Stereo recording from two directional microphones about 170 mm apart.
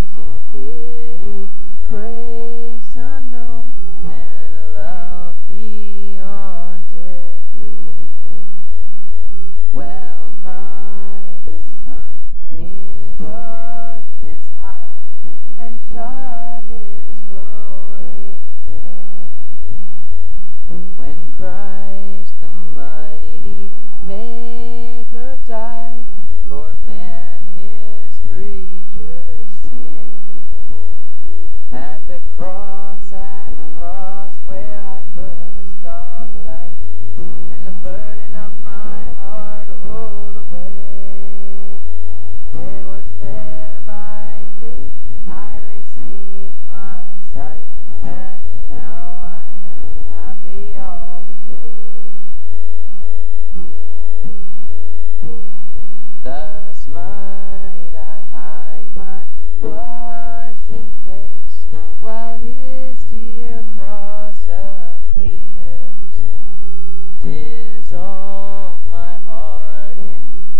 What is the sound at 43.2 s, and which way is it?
Music, 25° left (ahead or behind).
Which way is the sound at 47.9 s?
25° left (ahead or behind).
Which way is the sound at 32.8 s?
20° left (ahead or behind).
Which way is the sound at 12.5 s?
25° left (ahead or behind).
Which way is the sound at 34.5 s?
20° left (ahead or behind).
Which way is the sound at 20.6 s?
30° left (ahead or behind).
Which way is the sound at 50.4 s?
30° left (ahead or behind).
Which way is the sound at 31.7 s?
20° left (ahead or behind).